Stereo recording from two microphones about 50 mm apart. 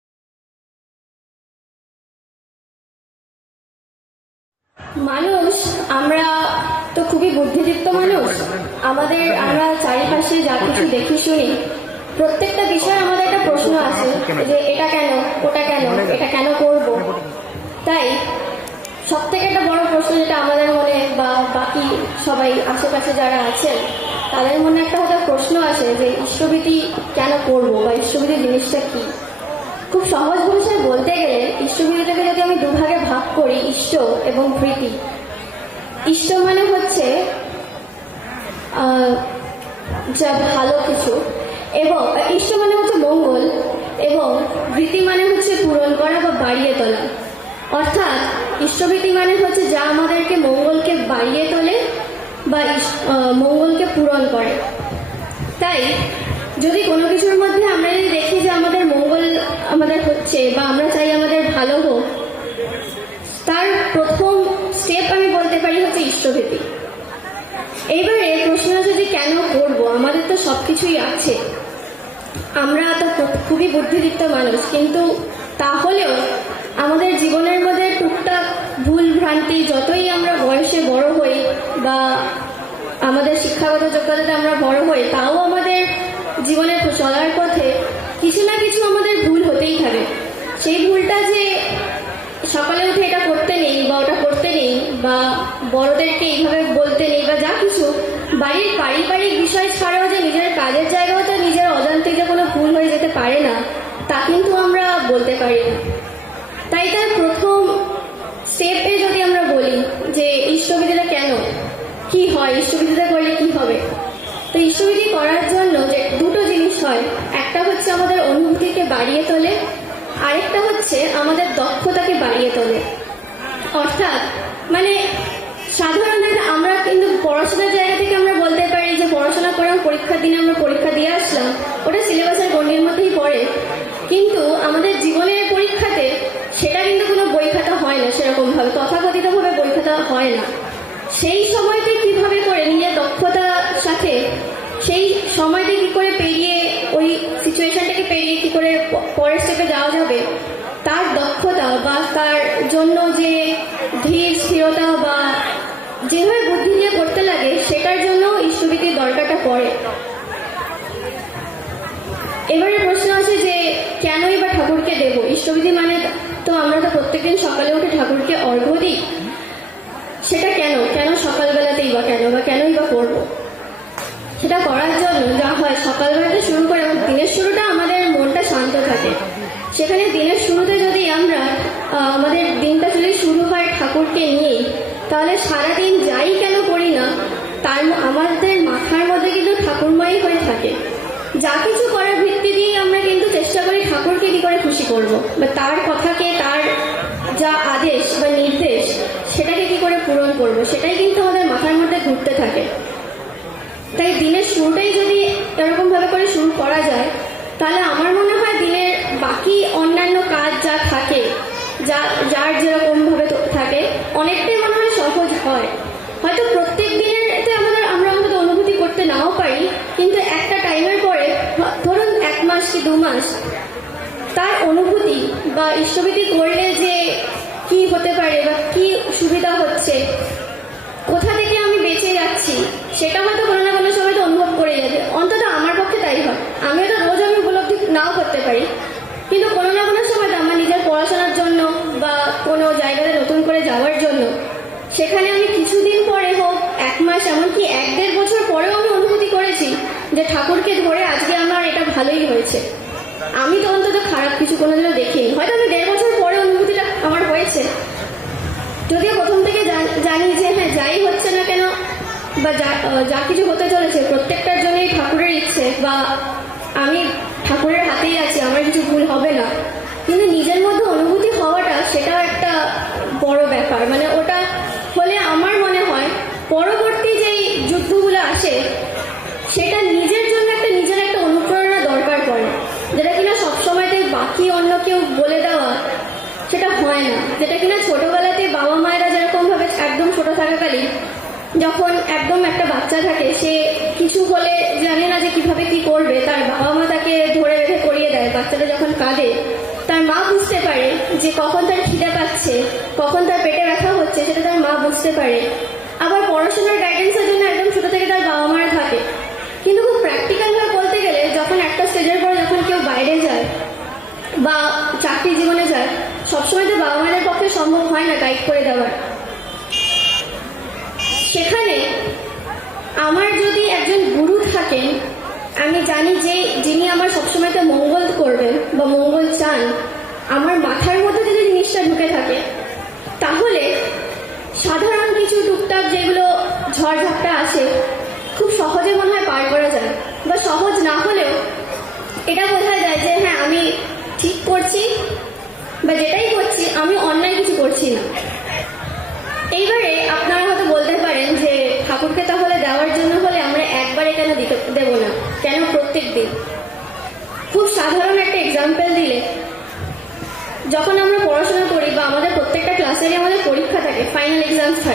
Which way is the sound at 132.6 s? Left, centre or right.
Right.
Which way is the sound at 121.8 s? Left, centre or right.
Right.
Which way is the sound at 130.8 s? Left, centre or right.
Right.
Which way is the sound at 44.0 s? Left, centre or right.
Right.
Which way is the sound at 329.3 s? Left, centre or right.
Right.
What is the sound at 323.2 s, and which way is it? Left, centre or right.
A woman's voice, right.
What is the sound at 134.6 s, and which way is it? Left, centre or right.
Music, right.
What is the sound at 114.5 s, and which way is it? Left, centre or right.
A woman's voice, right.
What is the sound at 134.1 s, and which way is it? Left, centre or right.
A woman's voice, right.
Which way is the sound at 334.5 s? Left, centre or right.
Right.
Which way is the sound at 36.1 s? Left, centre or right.
Right.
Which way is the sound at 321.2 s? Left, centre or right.
Right.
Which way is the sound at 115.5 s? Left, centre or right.
Right.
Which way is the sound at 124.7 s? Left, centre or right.
Right.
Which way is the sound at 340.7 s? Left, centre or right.
Right.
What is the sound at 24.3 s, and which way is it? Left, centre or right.
Speech, right.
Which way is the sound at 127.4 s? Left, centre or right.
Right.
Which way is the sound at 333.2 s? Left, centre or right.
Right.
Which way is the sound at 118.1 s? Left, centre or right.
Right.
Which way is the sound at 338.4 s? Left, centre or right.
Right.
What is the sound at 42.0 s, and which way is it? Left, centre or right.
Speech, right.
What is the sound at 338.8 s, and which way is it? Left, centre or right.
A woman's voice, right.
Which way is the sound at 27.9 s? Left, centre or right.
Right.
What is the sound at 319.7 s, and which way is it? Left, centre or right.
Car alarm, centre.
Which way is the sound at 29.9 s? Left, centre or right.
Right.